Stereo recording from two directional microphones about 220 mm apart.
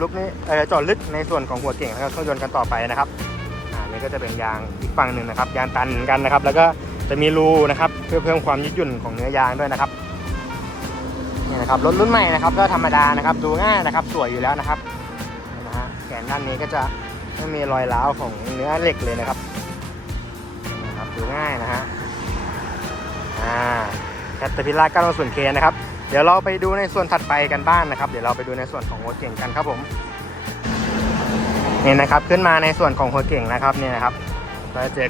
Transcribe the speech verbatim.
ลุกนี้เจาะลึกในส่วนของหัวเก่งแล้วก็เครื่องยนต์กันต่อไปนะครับอันนี้ก็จะเป็นยางอีกฝั่งหนึ่งนะครับยางตันกันนะครับแล้วก็จะมีรูนะครับเพื่อเพิ่มความยืดหยุ่นของเนื้อยางด้วยนะครับนี่นะครับรถรุ่นใหม่นะครับก็ธรรมดานะครับดูง่ายนะครับสวยอยู่แล้วนะครับนะฮะแขนด้านนี้ก็จะไม่มีรอยร้าวของเนื้อเหล็กเลยนะครับนะครับดูง่ายนะฮะอ่าแคทเตอร์พิลล่า เก้าร้อย เค นะครับเดี๋ยวเราไปดูในส่วนถัดไปกันบ้าง นะครับเดี๋ยวเราไปดูในส่วนของหัวเก่งกันครับผมนี่นะครับขึ้นมาในส่วนของหัวเก่งนะครับนี่นะครับเราจะเจอ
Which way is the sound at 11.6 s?
15° left (ahead or behind).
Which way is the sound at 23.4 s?
Centre (ahead or behind).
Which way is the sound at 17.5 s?
10° left (ahead or behind).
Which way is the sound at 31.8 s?
10° left (ahead or behind).